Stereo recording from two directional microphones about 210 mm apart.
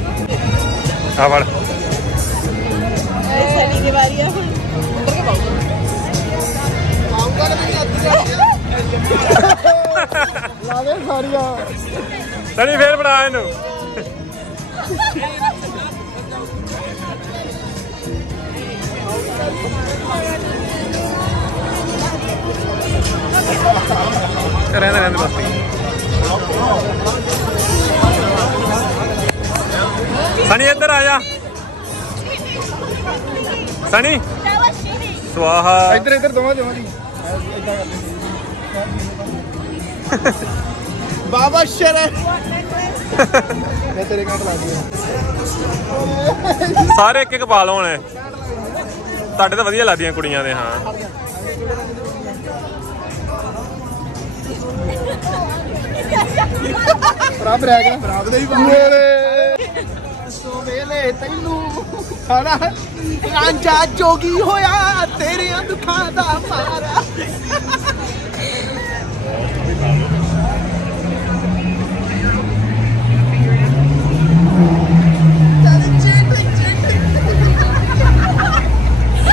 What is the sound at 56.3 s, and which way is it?
Hubbub, 50° right (ahead or behind).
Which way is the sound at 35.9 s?
55° right (ahead or behind).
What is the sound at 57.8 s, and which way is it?
Speech, 55° right (ahead or behind).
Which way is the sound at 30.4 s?
10° right (ahead or behind).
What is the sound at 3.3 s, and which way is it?
Music, 35° right (ahead or behind).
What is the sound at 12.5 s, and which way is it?
A man's voice, 5° right (ahead or behind).